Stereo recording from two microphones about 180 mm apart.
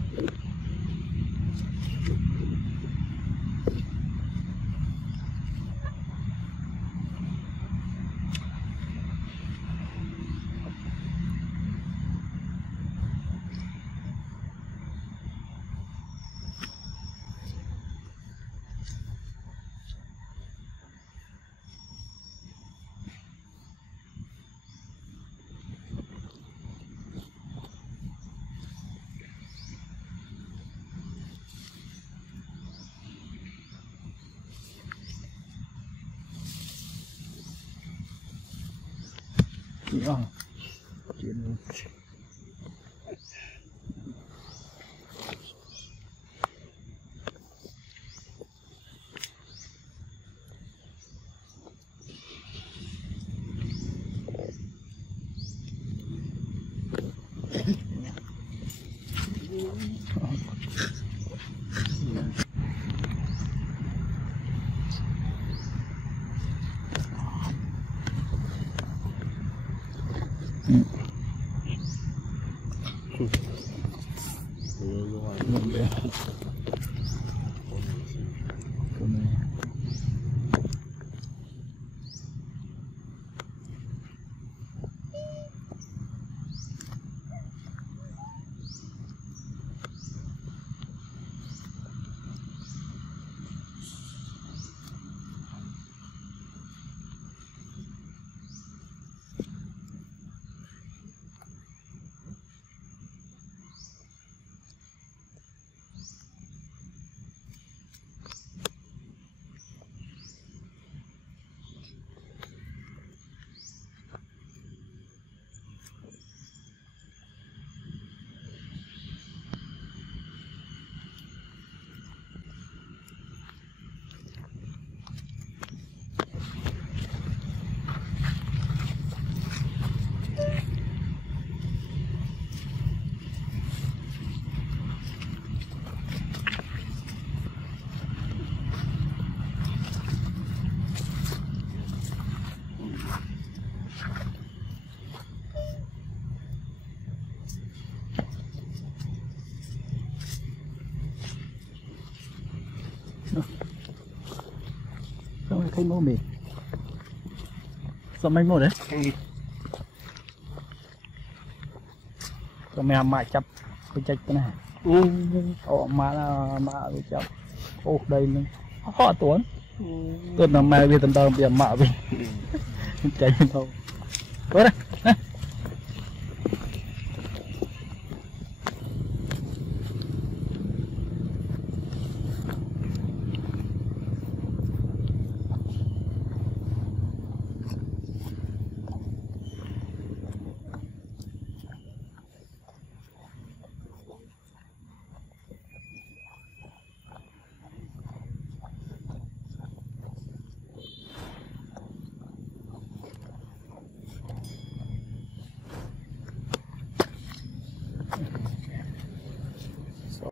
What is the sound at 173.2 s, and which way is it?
Speech, 15° right (ahead or behind).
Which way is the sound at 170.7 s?
15° right (ahead or behind).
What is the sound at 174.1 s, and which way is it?
Livestock, centre (ahead or behind).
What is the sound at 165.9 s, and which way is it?
Speech, 15° right (ahead or behind).